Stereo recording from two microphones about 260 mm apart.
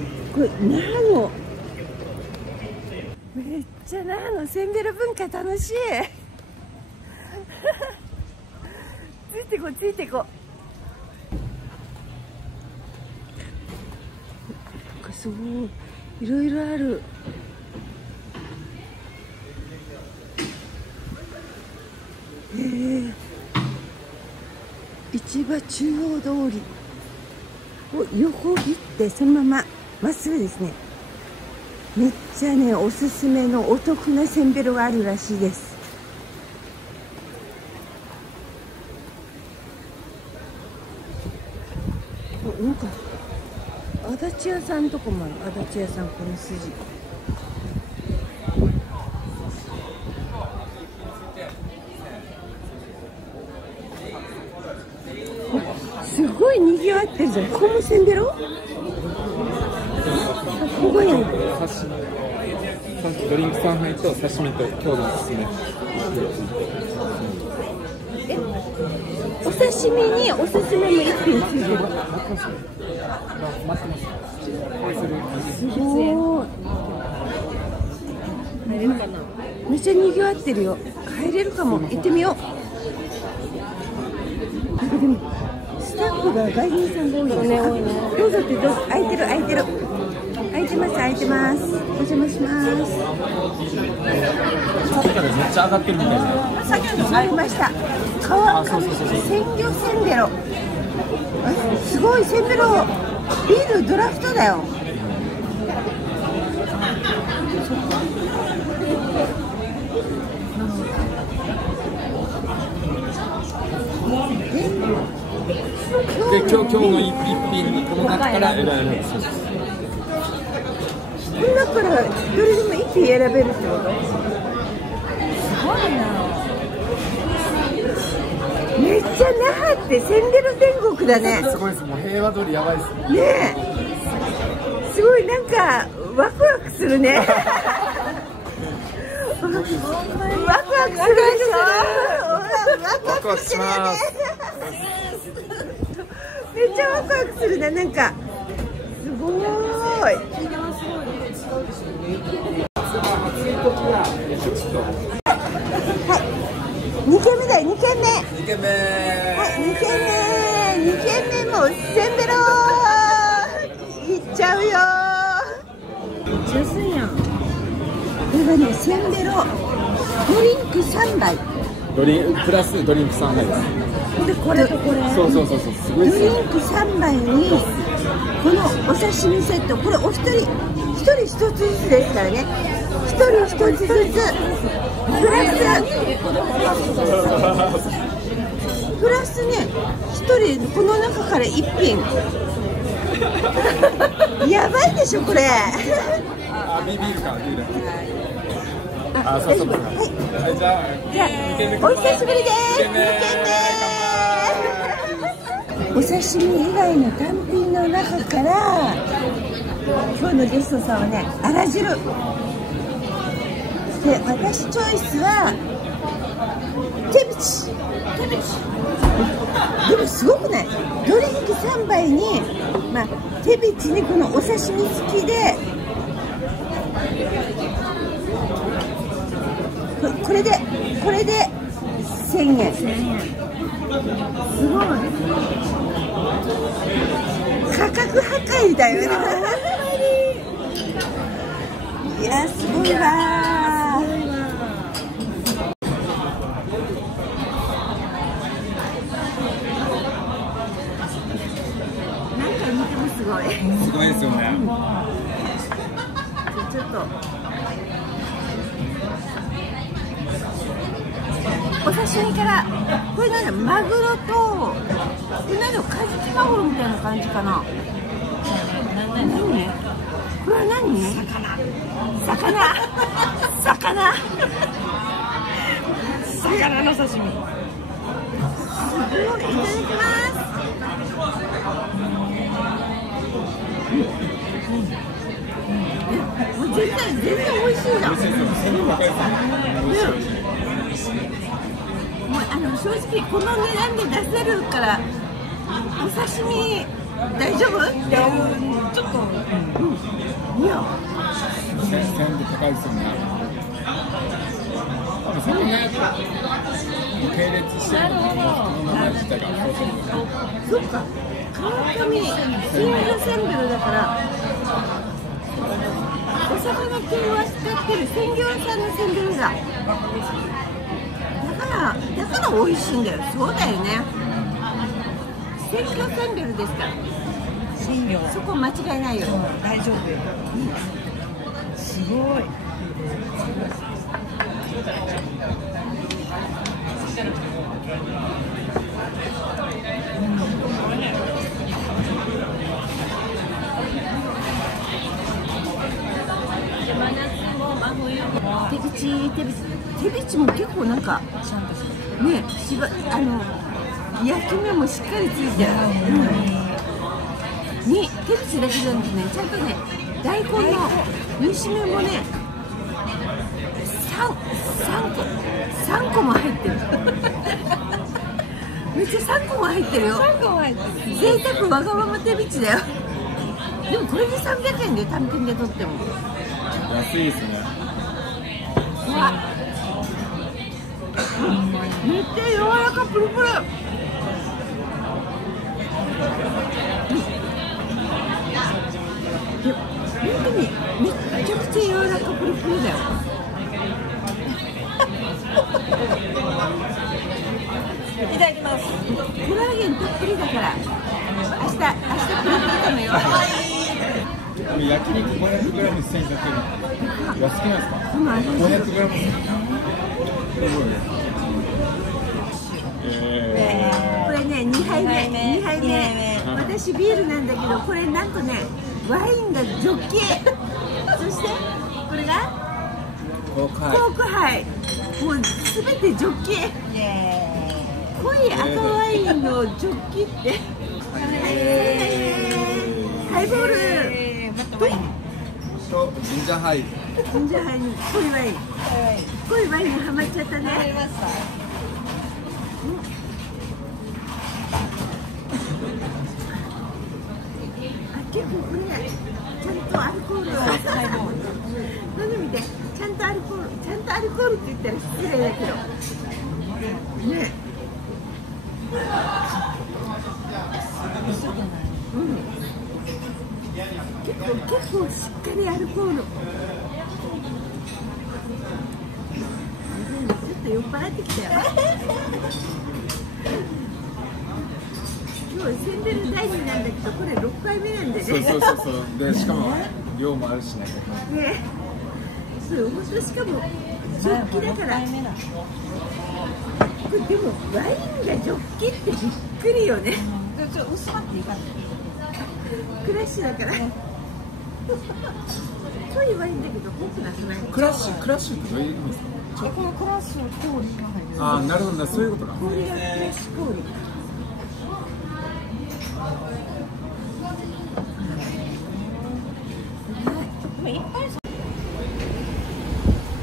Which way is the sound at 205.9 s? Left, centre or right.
Centre.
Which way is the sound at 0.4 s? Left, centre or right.
Right.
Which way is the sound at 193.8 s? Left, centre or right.
Centre.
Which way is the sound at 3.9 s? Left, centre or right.
Centre.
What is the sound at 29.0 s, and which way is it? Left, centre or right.
Speech, centre.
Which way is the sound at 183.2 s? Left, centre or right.
Centre.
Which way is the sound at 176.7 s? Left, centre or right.
Centre.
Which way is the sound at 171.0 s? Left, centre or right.
Centre.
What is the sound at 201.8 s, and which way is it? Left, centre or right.
Speech, centre.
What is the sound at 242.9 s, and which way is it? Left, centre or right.
Child singing, centre.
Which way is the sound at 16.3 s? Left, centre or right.
Centre.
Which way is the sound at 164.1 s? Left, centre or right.
Centre.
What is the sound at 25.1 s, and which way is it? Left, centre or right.
Speech, centre.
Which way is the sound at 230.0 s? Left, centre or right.
Centre.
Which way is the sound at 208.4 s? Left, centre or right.
Centre.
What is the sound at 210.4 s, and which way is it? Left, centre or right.
Speech, centre.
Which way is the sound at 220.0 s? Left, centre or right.
Centre.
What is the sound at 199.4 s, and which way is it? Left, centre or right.
Speech, centre.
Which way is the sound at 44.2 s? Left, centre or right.
Centre.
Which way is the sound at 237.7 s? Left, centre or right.
Centre.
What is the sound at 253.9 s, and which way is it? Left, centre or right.
Speech, left.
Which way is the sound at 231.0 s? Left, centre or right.
Centre.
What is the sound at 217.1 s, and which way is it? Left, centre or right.
Speech, centre.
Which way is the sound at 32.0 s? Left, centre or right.
Centre.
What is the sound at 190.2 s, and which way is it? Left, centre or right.
Speech, centre.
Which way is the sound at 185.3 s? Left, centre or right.
Centre.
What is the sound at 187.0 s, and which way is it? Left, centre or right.
Chatter, right.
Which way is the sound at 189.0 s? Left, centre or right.
Centre.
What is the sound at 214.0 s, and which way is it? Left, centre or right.
Speech, centre.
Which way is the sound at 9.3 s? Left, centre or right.
Centre.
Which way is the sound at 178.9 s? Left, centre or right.
Centre.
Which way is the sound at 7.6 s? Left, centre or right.
Centre.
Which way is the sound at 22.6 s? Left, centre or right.
Centre.